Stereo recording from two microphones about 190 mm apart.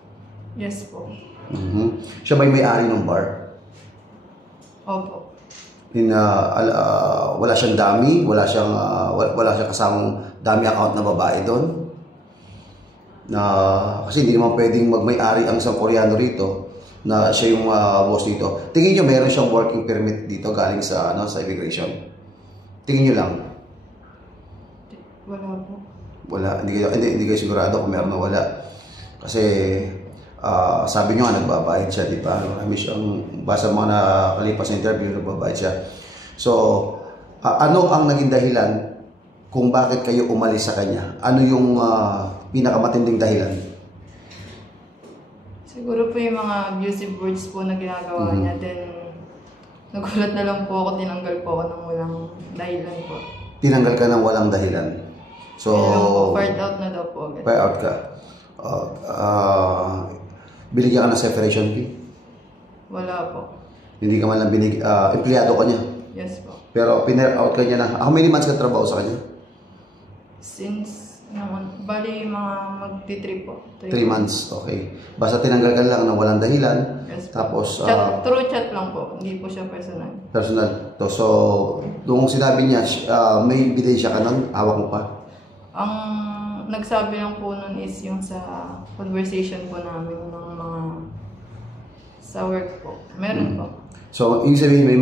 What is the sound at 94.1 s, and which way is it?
A man's voice, 15° right (ahead or behind).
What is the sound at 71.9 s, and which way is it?
A woman's voice, 5° right (ahead or behind).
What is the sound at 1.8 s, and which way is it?
A man's voice, 20° right (ahead or behind).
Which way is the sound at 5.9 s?
20° right (ahead or behind).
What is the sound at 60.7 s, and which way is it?
Speech, 20° right (ahead or behind).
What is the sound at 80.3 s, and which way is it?
A man's voice, 20° right (ahead or behind).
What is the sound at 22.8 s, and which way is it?
Speech, 20° right (ahead or behind).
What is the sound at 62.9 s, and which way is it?
A man's voice, 5° right (ahead or behind).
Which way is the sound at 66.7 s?
15° right (ahead or behind).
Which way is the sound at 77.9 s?
5° right (ahead or behind).